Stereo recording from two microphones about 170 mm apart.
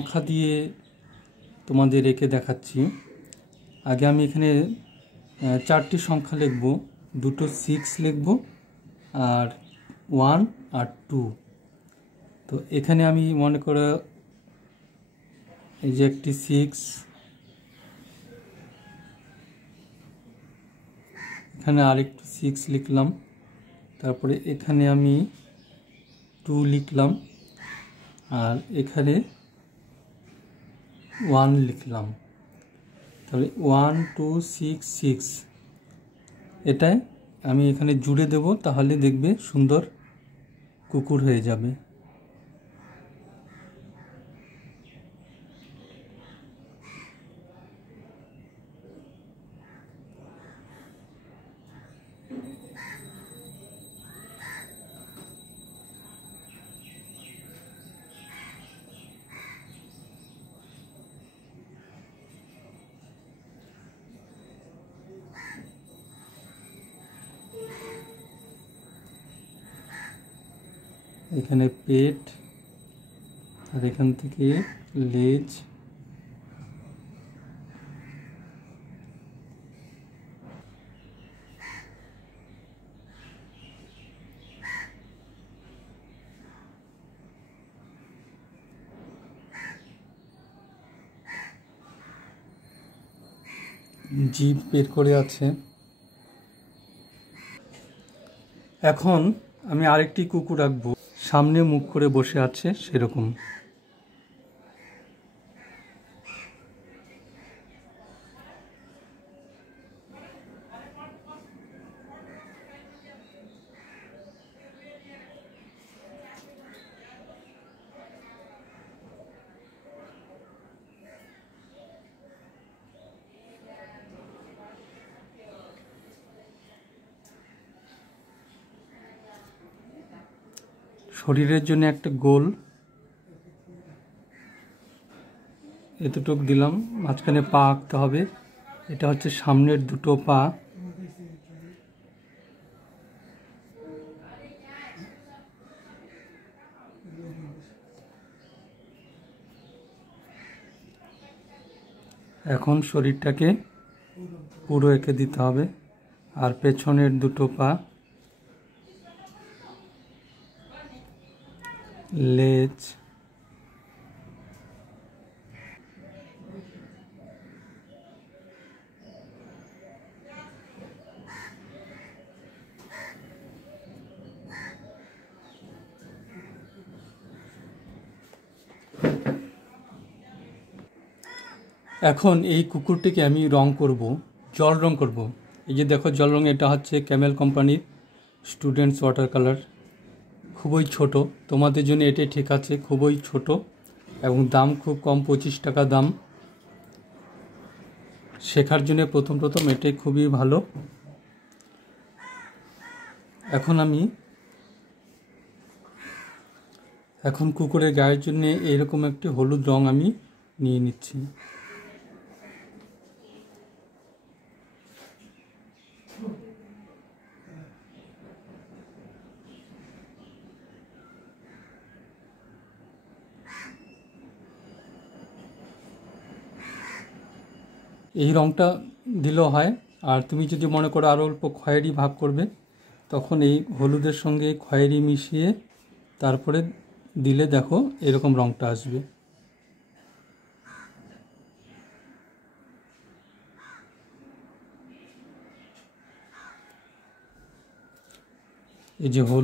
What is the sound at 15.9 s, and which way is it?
Speech, 40° left (ahead or behind).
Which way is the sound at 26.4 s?
45° left (ahead or behind).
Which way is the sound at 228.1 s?
30° left (ahead or behind).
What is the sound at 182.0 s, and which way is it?
Speech, 30° left (ahead or behind).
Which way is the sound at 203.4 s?
30° left (ahead or behind).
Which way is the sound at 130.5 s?
10° left (ahead or behind).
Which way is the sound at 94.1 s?
35° left (ahead or behind).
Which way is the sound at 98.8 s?
15° left (ahead or behind).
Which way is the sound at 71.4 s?
40° left (ahead or behind).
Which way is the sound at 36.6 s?
40° left (ahead or behind).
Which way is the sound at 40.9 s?
50° left (ahead or behind).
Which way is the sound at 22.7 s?
40° left (ahead or behind).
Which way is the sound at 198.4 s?
35° left (ahead or behind).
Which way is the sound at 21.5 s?
40° left (ahead or behind).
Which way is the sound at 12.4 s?
45° left (ahead or behind).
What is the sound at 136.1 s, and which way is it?
Speech, 5° left (ahead or behind).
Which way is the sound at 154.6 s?
15° left (ahead or behind).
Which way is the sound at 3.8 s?
45° left (ahead or behind).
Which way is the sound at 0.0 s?
40° left (ahead or behind).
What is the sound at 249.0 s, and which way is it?
Speech, 35° left (ahead or behind).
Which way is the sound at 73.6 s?
40° left (ahead or behind).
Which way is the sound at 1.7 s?
40° left (ahead or behind).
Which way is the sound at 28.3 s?
40° left (ahead or behind).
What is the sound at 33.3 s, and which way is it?
Speech, 35° left (ahead or behind).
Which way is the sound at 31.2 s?
30° left (ahead or behind).